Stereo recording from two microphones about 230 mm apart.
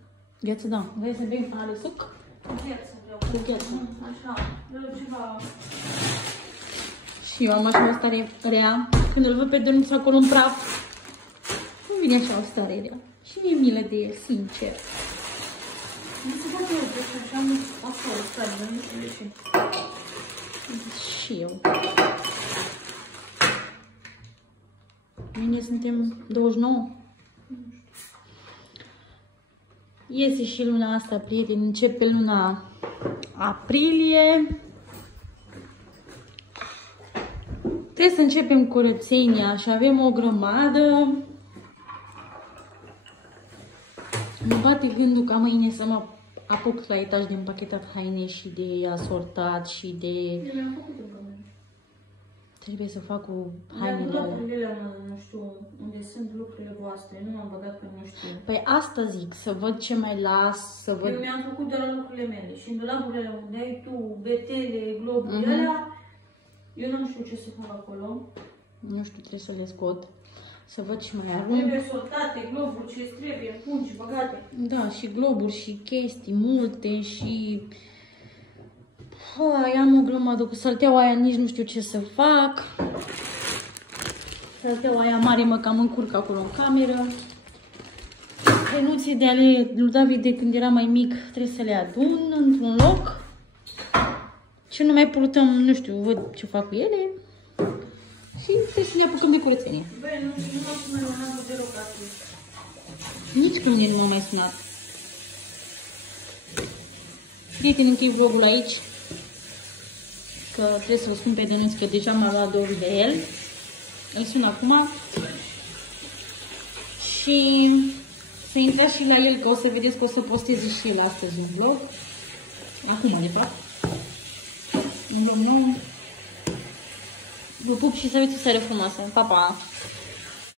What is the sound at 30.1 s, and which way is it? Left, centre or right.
A woman's voice, left.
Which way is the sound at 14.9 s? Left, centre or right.
Centre.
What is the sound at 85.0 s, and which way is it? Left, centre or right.
Speech, left.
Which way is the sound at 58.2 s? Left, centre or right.
Centre.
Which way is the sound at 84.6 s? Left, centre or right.
Left.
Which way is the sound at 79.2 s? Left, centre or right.
Left.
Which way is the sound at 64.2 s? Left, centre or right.
Centre.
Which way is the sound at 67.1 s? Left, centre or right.
Centre.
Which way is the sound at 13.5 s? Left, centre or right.
Left.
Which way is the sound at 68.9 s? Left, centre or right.
Centre.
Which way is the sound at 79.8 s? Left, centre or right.
Left.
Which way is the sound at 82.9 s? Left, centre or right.
Centre.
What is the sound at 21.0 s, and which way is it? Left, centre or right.
Speech, left.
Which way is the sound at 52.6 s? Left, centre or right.
Centre.